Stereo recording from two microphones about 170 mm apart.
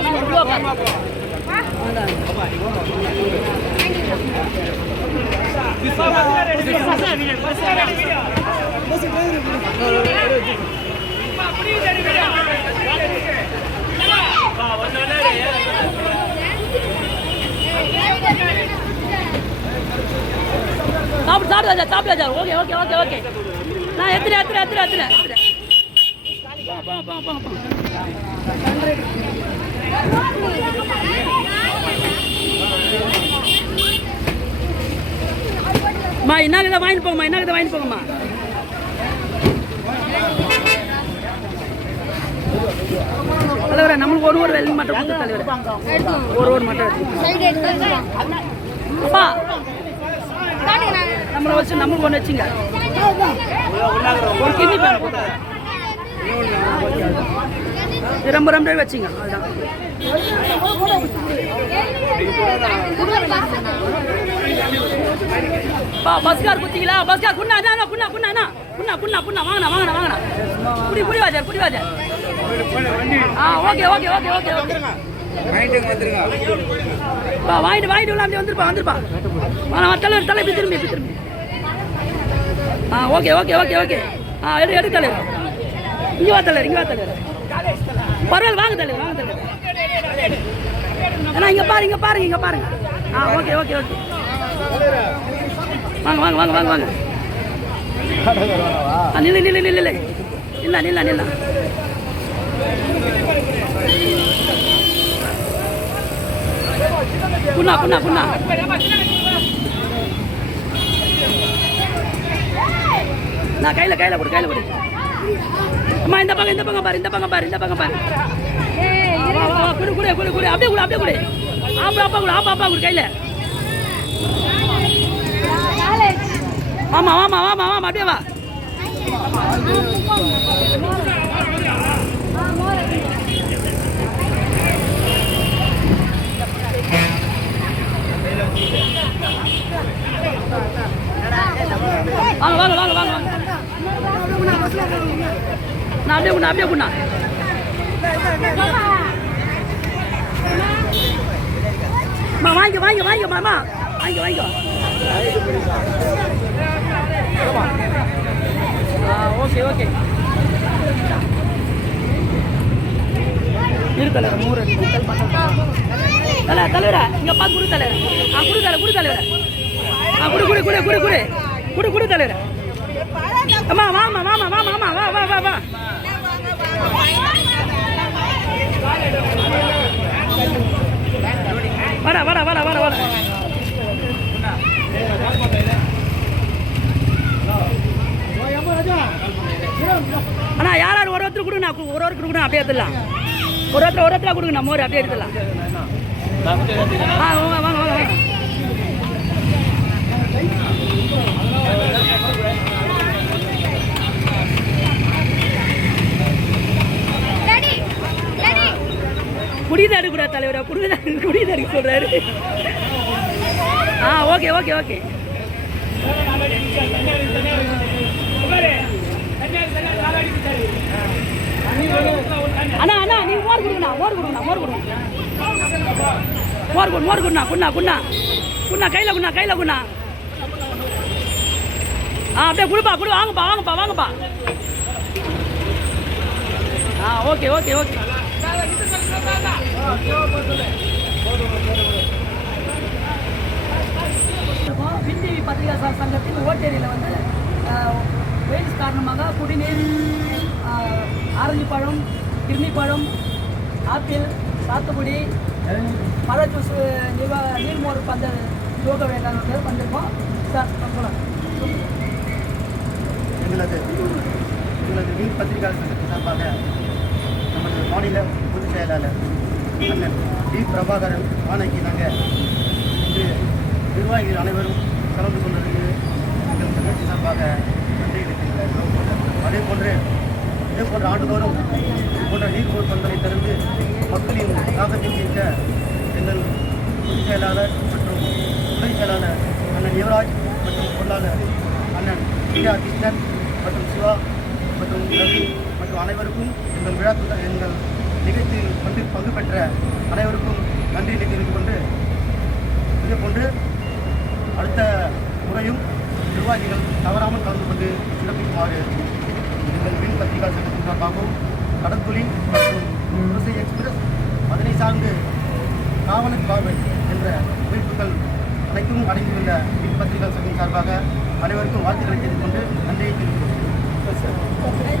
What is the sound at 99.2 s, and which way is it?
Speech, 20° right (ahead or behind).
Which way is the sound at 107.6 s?
5° right (ahead or behind).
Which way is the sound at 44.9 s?
15° left (ahead or behind).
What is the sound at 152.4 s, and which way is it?
Speech, 15° right (ahead or behind).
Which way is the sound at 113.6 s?
20° right (ahead or behind).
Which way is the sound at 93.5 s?
10° right (ahead or behind).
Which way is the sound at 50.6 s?
15° right (ahead or behind).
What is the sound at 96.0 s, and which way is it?
Speech, 20° right (ahead or behind).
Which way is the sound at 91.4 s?
20° right (ahead or behind).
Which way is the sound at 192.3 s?
Centre (ahead or behind).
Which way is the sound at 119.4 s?
10° left (ahead or behind).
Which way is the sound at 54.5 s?
5° right (ahead or behind).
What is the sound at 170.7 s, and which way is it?
Speech, 10° right (ahead or behind).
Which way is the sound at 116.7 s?
10° left (ahead or behind).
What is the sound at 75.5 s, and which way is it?
Speech, 55° right (ahead or behind).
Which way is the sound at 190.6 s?
Centre (ahead or behind).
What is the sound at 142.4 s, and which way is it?
Speech, 5° left (ahead or behind).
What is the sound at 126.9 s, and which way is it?
Speech, 10° right (ahead or behind).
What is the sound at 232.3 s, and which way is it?
Speech, 10° right (ahead or behind).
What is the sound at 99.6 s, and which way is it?
Speech, 5° right (ahead or behind).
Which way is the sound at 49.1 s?
10° right (ahead or behind).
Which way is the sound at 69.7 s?
Centre (ahead or behind).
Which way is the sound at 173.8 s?
15° right (ahead or behind).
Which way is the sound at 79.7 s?
Centre (ahead or behind).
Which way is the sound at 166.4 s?
10° left (ahead or behind).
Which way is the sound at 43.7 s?
10° right (ahead or behind).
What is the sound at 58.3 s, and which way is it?
A man's voice, 15° right (ahead or behind).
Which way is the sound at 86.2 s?
20° right (ahead or behind).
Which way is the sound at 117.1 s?
Centre (ahead or behind).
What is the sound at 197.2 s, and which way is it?
Speech, 15° left (ahead or behind).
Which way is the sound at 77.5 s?
5° right (ahead or behind).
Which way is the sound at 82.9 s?
5° right (ahead or behind).